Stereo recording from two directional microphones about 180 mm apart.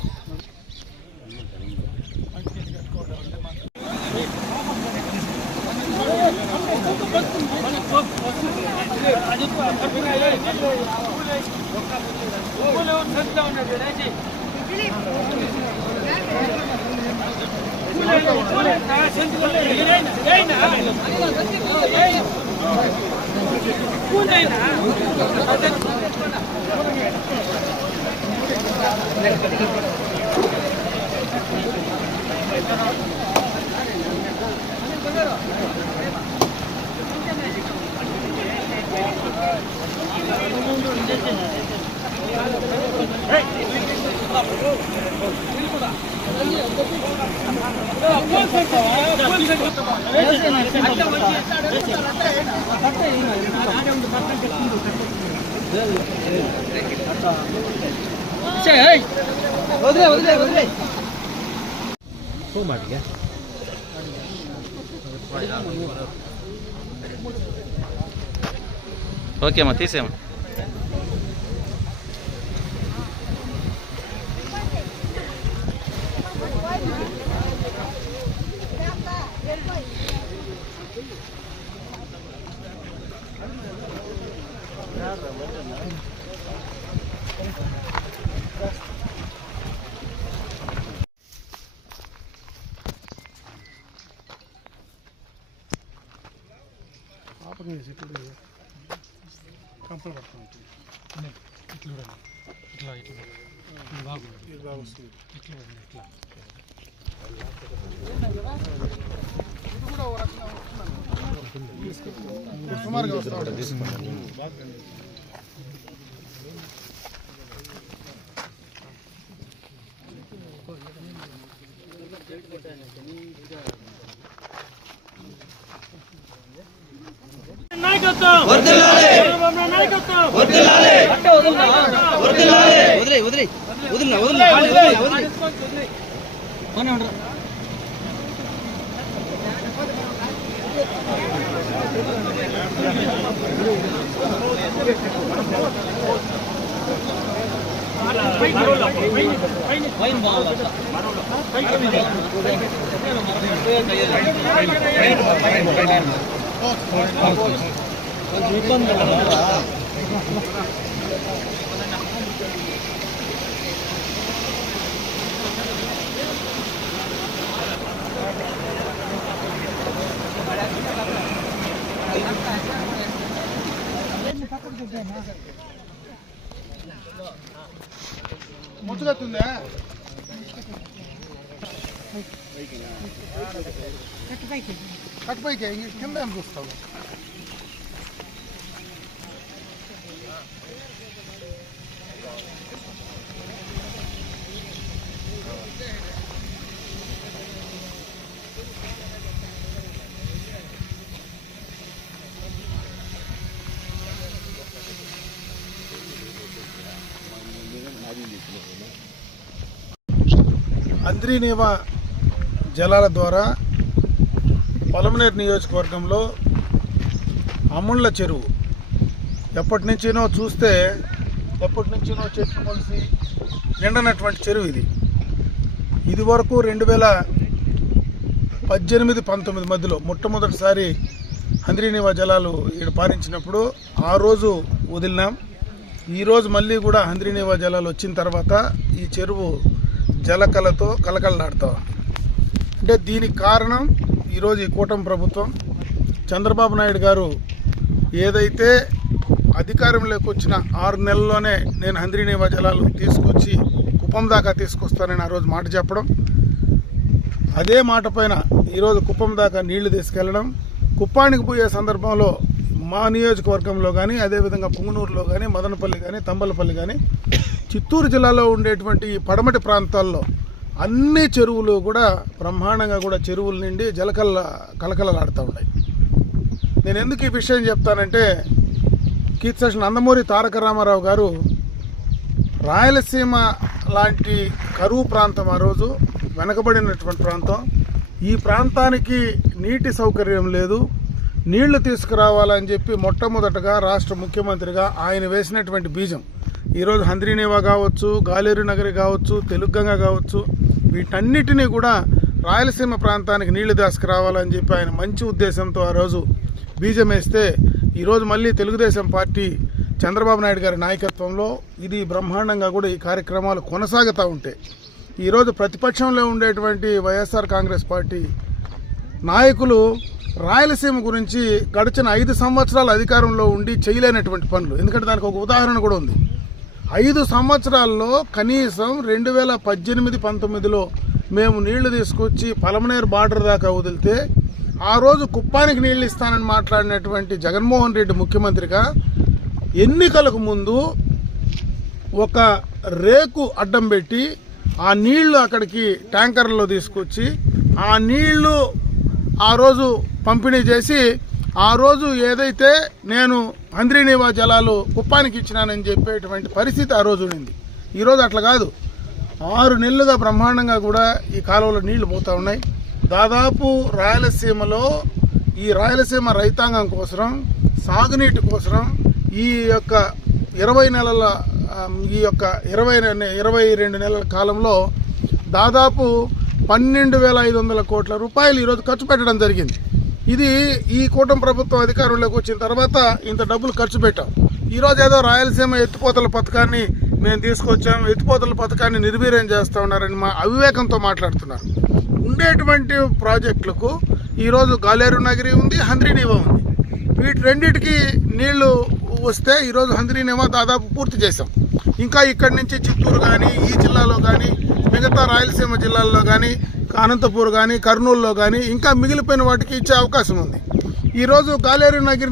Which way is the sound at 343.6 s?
25° left (ahead or behind).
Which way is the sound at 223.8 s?
10° left (ahead or behind).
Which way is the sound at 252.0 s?
10° left (ahead or behind).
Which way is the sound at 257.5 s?
25° left (ahead or behind).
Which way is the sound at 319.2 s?
25° left (ahead or behind).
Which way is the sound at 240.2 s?
20° left (ahead or behind).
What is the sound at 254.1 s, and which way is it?
Speech, 5° left (ahead or behind).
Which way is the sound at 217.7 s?
25° left (ahead or behind).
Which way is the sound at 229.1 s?
25° left (ahead or behind).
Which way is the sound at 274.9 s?
20° left (ahead or behind).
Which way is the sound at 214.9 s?
25° left (ahead or behind).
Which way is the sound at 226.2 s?
15° left (ahead or behind).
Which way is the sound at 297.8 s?
5° left (ahead or behind).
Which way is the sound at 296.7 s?
10° left (ahead or behind).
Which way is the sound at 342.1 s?
25° left (ahead or behind).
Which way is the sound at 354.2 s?
25° left (ahead or behind).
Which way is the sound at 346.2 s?
10° left (ahead or behind).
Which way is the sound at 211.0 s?
25° left (ahead or behind).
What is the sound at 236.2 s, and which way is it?
A man's voice, 25° left (ahead or behind).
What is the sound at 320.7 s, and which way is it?
Speech, 25° left (ahead or behind).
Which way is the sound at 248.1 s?
5° left (ahead or behind).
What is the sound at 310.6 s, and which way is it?
Speech, 25° left (ahead or behind).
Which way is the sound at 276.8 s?
20° left (ahead or behind).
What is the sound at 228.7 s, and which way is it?
Speech, 25° left (ahead or behind).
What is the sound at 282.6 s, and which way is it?
Speech, 25° left (ahead or behind).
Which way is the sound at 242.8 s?
25° left (ahead or behind).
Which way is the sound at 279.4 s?
25° left (ahead or behind).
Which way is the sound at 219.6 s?
20° left (ahead or behind).